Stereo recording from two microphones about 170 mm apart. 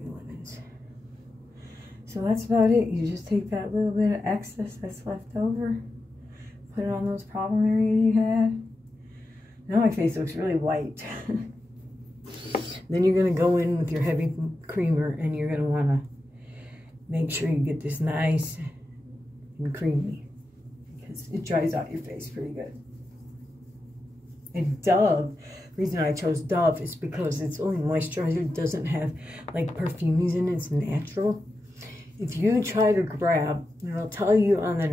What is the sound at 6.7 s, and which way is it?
Speech, 15° right (ahead or behind).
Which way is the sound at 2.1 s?
20° right (ahead or behind).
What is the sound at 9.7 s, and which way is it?
Speech, 15° right (ahead or behind).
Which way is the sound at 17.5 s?
10° right (ahead or behind).